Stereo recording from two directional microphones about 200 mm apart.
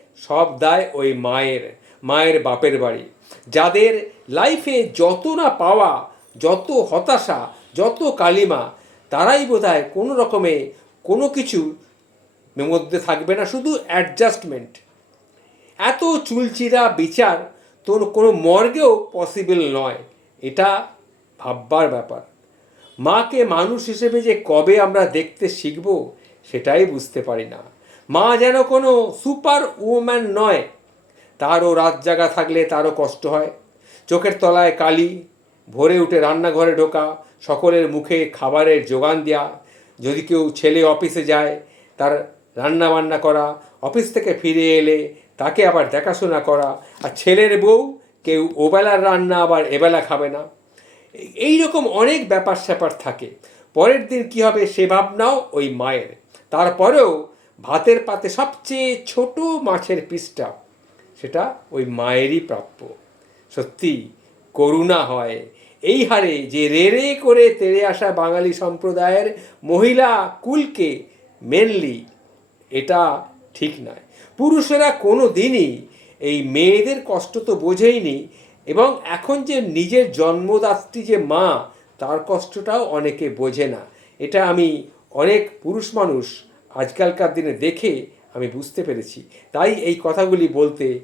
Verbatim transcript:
সব দায় ওই মায়ের, মায়ের বাপের বাড়ি। যাদের লাইফে যত না পাওয়া, যত হতাশা, যত কালিমা, তারাই বোধহয় কোনো রকমে কোনো কিছু মধ্যে থাকবে না, শুধু অ্যাডজাস্টমেন্ট। এত চুলচিরা বিচার তোর কোনো মর্গেও পসিবল নয়, এটা ভাববার ব্যাপার। মাকে মানুষ হিসেবে যে কবে আমরা দেখতে শিখব সেটাই বুঝতে পারি না। মা যেন কোনো সুপার ওম্যান নয়, তারও রাত জাগা থাকলে তারও কষ্ট হয়। চোখের তলায় কালি, ভোরে উঠে রান্নাঘরে ঢোকা, সকলের মুখে খাবারের যোগান দেওয়া, যদি কেউ ছেলে অফিসে যায় তার রান্না বান্না করা, অফিস থেকে ফিরে এলে তাকে আবার দেখাশোনা করা, আর ছেলের বউ কেউ ওবেলার রান্না আবার এবেলা খাবে না, এই রকম অনেক ব্যাপার স্যাপার থাকে। পরের দিন কী হবে সে ভাবনাও ওই মায়ের। তারপরেও ভাতের পাতে সবচেয়ে ছোট মাছের পিসটা, সেটা ওই মায়েরই প্রাপ্য। সত্যি করুণা হয় এই হারে যে রে রে করে তেড়ে আসা বাঙালি সম্প্রদায়ের মহিলা কুলকে মেনলি এটা ঠিক নয়। পুরুষেরা কোনো দিনই এই মেয়েদের কষ্ট তো বোঝেইনি, এবং এখন যে নিজের জন্মদাত্রী যে মা, তার কষ্টটাও অনেকে বোঝে না। এটা আমি অনেক পুরুষ মানুষ আজকালকার দিনে দেখে আমি বুঝতে পেরেছি, তাই এই কথাগুলি বলতে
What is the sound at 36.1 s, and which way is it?
Speech, 5° left (ahead or behind).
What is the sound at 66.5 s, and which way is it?
Speech, 5° left (ahead or behind).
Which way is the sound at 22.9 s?
5° left (ahead or behind).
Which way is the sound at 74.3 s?
Centre (ahead or behind).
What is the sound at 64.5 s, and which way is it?
Speech, 5° left (ahead or behind).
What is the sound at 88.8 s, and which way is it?
Speech, 5° left (ahead or behind).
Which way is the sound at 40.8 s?
15° right (ahead or behind).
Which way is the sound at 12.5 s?
5° left (ahead or behind).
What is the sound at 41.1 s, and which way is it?
Speech, 5° left (ahead or behind).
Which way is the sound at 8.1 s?
5° left (ahead or behind).